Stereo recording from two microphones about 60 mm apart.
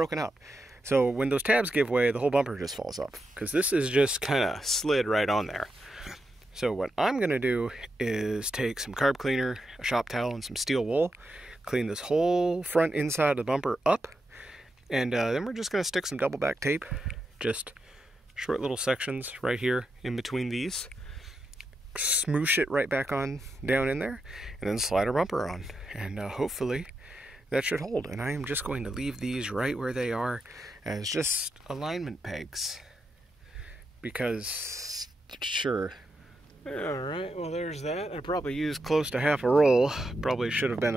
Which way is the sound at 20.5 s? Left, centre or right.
Centre.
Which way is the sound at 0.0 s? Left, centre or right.
Right.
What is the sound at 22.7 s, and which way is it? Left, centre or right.
Speech, right.